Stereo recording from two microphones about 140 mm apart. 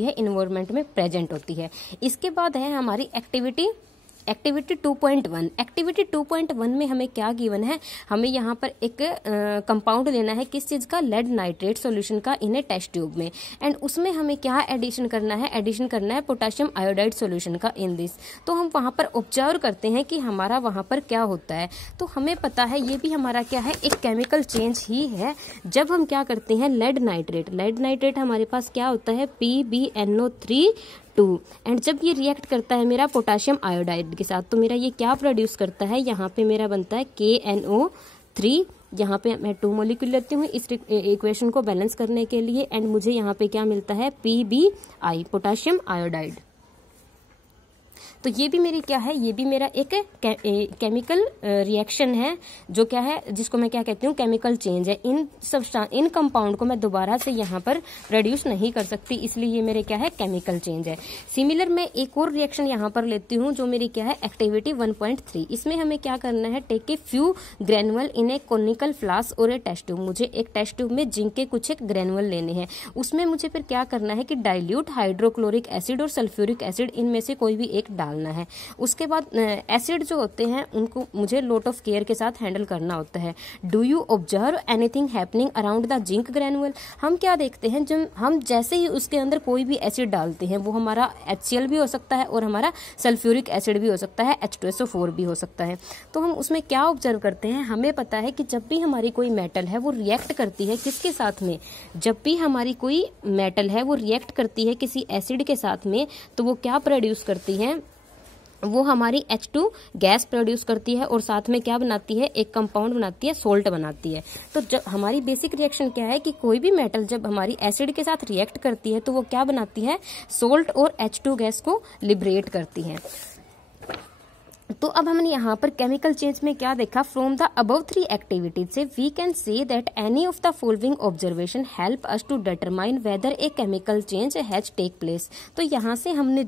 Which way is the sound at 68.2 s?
5° left (ahead or behind).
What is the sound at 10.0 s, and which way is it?
A woman's voice, 5° left (ahead or behind).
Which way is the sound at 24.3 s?
20° right (ahead or behind).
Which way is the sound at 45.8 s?
30° right (ahead or behind).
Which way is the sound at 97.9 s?
20° right (ahead or behind).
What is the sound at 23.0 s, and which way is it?
A woman's voice, centre (ahead or behind).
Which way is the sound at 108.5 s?
15° right (ahead or behind).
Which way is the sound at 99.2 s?
20° right (ahead or behind).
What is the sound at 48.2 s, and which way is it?
A woman's voice, centre (ahead or behind).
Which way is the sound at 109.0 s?
Centre (ahead or behind).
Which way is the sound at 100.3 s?
Centre (ahead or behind).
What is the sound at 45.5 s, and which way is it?
A woman's voice, 15° right (ahead or behind).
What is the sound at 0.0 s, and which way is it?
A woman's voice, 10° left (ahead or behind).